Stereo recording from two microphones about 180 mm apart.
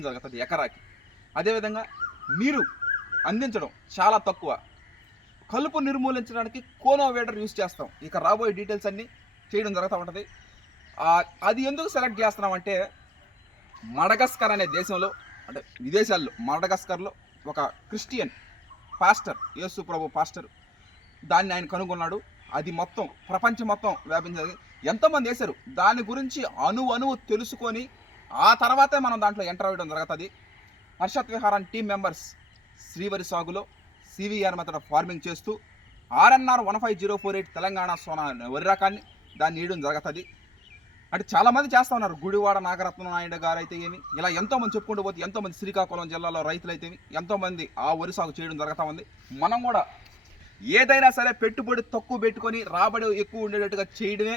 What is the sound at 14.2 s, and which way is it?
Speech, 30° right (ahead or behind).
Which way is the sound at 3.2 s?
35° right (ahead or behind).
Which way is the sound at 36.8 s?
10° right (ahead or behind).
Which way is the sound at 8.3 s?
Centre (ahead or behind).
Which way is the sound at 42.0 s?
20° right (ahead or behind).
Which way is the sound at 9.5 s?
20° right (ahead or behind).